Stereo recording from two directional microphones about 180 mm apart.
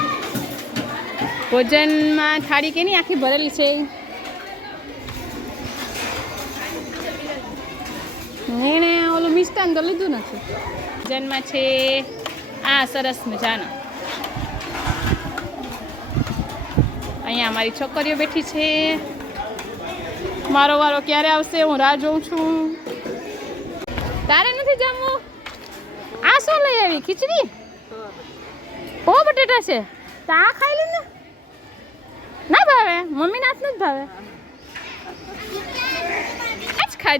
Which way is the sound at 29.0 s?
5° right (ahead or behind).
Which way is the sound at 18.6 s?
Centre (ahead or behind).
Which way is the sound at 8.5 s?
20° right (ahead or behind).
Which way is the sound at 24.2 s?
25° right (ahead or behind).